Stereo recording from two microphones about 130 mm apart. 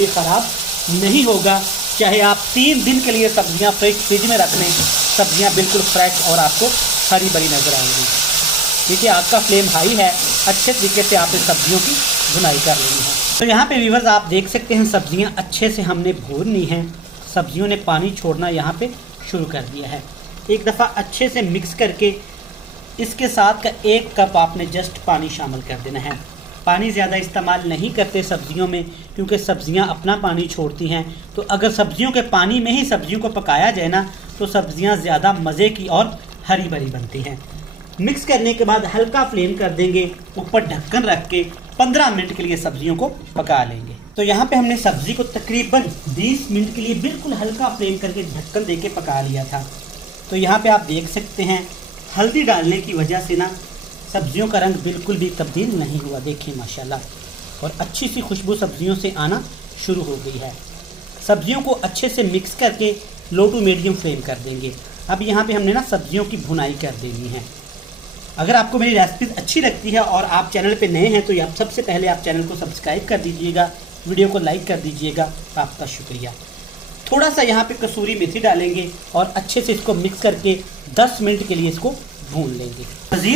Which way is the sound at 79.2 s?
45° left (ahead or behind).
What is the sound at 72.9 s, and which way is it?
Speech, 50° left (ahead or behind).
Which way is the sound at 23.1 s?
55° left (ahead or behind).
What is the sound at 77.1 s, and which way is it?
Speech, 85° left.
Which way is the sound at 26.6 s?
70° left (ahead or behind).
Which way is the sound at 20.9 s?
90° left.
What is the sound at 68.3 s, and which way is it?
Speech, 40° left (ahead or behind).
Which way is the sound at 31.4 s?
45° left (ahead or behind).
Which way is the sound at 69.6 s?
90° left.